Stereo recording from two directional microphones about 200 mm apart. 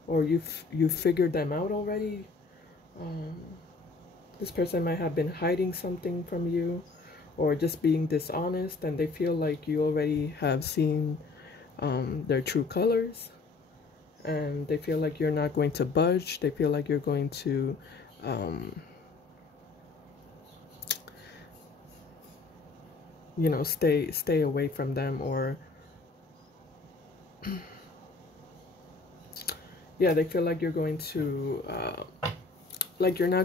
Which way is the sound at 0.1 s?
50° left (ahead or behind).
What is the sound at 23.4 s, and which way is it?
Speech, 50° left (ahead or behind).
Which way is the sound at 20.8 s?
60° left (ahead or behind).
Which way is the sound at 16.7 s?
55° left (ahead or behind).